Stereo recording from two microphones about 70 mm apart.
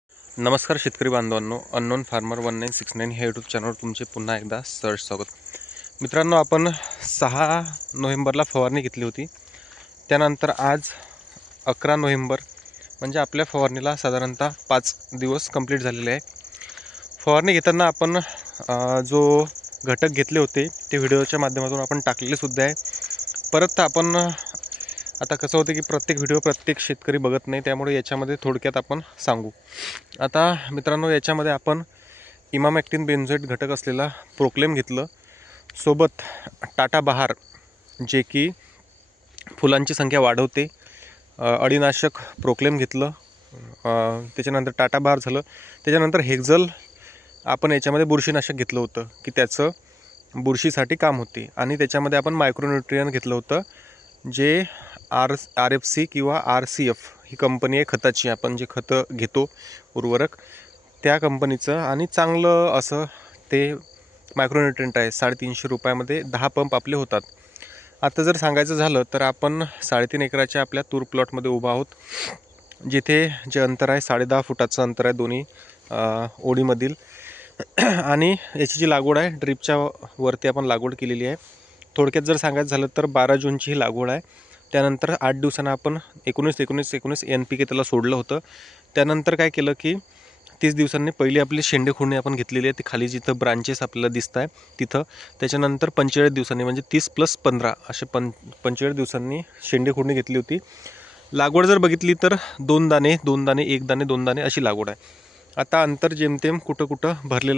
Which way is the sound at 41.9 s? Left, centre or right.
Right.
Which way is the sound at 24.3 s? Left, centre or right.
Right.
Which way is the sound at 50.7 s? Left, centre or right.
Right.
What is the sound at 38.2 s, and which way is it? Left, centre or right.
Speech, right.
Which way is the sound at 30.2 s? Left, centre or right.
Centre.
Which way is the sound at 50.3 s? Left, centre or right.
Right.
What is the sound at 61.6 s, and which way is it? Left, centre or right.
Speech, right.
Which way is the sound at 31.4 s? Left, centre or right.
Right.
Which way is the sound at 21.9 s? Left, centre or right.
Centre.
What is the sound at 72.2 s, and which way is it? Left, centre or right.
A man's voice, centre.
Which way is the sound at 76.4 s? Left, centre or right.
Right.